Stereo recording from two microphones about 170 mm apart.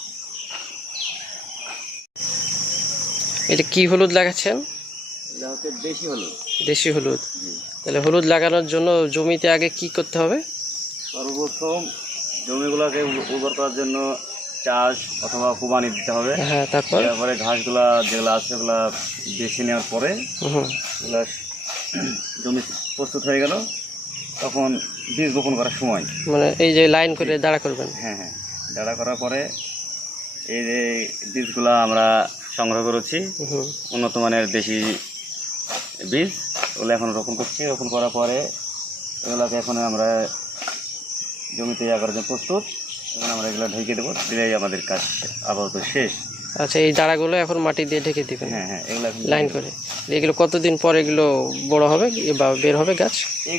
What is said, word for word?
এটা কি হলুদ লাগাচ্ছেন? এটা হচ্ছে দেশি হলুদ। দেশি হলুদ। তাহলে হলুদ লাগানোর জন্য জমিতে আগে কি করতে হবে? সর্বপ্রথম জমিগুলোকে উর্বর করার জন্য চাষ অথবা কুবানি দিতে হবে। হ্যাঁ, তারপর তারপরে ঘাসগুলা যেগুলো আছে ওগুলা বেছে নেওয়ার পরে ওগুলা জমি প্রস্তুত হয়ে গেল, তখন বীজ বপন করার সময় মানে এই যে লাইন করে দাঁড়া করবেন। হ্যাঁ হ্যাঁ দাঁড়া করার পরে এই যে বীজগুলা আমরা সংগ্রহ করেছি উন্নত মানের দেশি বীজ, ওগুলো এখন রোপণ করছি। রোপণ করার পরে এগুলোকে এখন আমরা জমিতে ইয়া করার জন্য প্রস্তুত। এখন আমরা এগুলো ঢেকে দেবো, দিলেই আমাদের কাজ আপাতত শেষ। আচ্ছা, এই দাঁড়াগুলো এখন মাটি দিয়ে ঢেকে দিবেন? হ্যাঁ হ্যাঁ এগুলো লাইন করে। এগুলো কতদিন পর এগুলো বড় হবে বা বের হবে গাছ?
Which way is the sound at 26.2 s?
Centre (ahead or behind).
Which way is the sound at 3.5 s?
Centre (ahead or behind).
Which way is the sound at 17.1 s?
15° right (ahead or behind).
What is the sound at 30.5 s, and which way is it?
Speech, 10° right (ahead or behind).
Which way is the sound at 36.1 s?
5° right (ahead or behind).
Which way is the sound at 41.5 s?
15° right (ahead or behind).